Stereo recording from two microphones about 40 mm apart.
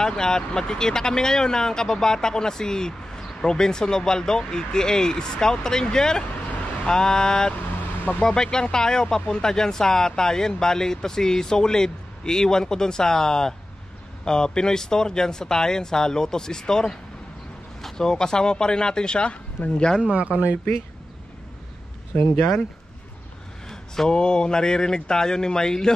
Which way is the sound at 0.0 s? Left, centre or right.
Centre.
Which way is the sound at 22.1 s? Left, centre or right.
Left.